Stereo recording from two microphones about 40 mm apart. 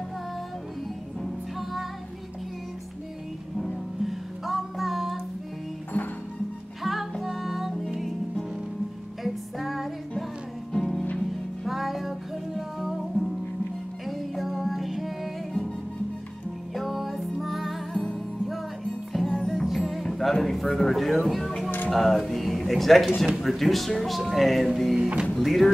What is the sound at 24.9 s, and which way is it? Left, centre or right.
Speech, right.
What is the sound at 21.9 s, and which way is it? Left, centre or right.
Speech, centre.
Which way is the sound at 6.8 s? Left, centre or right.
Centre.